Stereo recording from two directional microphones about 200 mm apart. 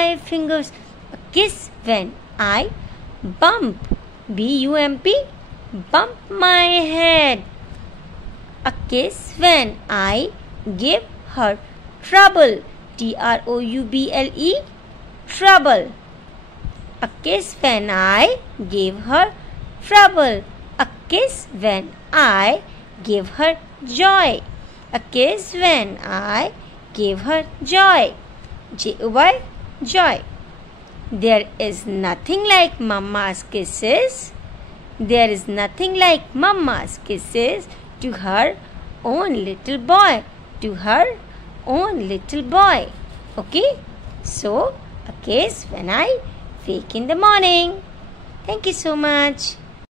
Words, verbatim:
five fingers. A kiss when I bump, B U M P, bump my head. A kiss when I give her trouble, T R O U B L E, trouble. A kiss when I give her trouble. A kiss when I give her joy. A kiss when I give her joy. J O Y, joy. There is nothing like Mama's kisses. There is nothing like Mama's kisses to her own little boy. To her own little boy. Okay? So, a kiss when I wake in the morning. Thank you so much.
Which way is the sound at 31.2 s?
10° left (ahead or behind).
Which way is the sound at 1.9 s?
15° left (ahead or behind).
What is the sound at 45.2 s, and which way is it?
A woman's voice, 10° left (ahead or behind).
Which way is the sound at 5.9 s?
15° left (ahead or behind).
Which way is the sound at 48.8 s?
15° left (ahead or behind).